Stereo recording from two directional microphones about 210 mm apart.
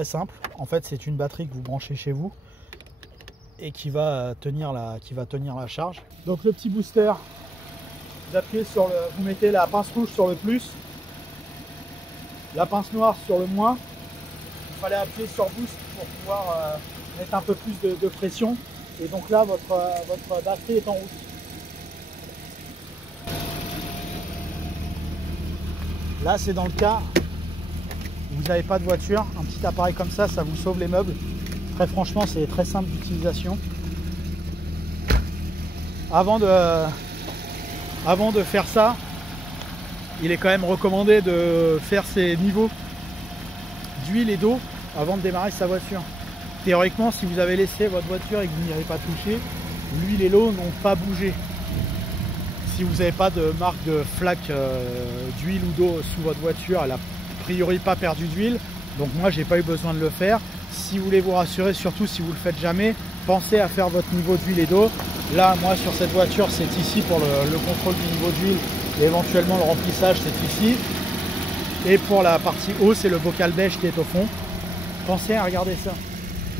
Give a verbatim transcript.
Très simple, en fait c'est une batterie que vous branchez chez vous et qui va tenir la, qui va tenir la charge. Donc le petit booster, vous appuyez sur le, vous mettez la pince rouge sur le plus, la pince noire sur le moins. Il fallait appuyer sur boost pour pouvoir euh, mettre un peu plus de, de pression. Et donc là votre, euh, votre batterie est en route. Là c'est dans le cas où vous n'avez pas de voiture, un petit appareil comme ça, ça vous sauve les meubles. Très franchement c'est très simple d'utilisation. Avant de, avant de faire ça, il est quand même recommandé de faire ses niveaux d'huile et d'eau avant de démarrer sa voiture. Théoriquement, si vous avez laissé votre voiture et que vous n'y avez pas touché, l'huile et l'eau n'ont pas bougé. Si vous n'avez pas de marque de flaque euh, d'huile ou d'eau sous votre voiture, elle n'a a priori pas perdu d'huile. Donc moi, j'ai pas eu besoin de le faire. Si vous voulez vous rassurer, surtout si vous ne le faites jamais, pensez à faire votre niveau d'huile et d'eau. Là, moi, sur cette voiture, c'est ici pour le, le contrôle du niveau d'huile et éventuellement le remplissage, c'est ici. Et pour la partie eau, c'est le bocal beige qui est au fond. Pensez à regarder ça.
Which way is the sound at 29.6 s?
10° left (ahead or behind).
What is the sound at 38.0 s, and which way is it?
Speech, 5° right (ahead or behind).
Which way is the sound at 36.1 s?
5° right (ahead or behind).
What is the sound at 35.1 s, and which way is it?
Vehicle, 50° right (ahead or behind).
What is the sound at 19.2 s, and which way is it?
Speech, 20° right (ahead or behind).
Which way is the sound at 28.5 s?
10° right (ahead or behind).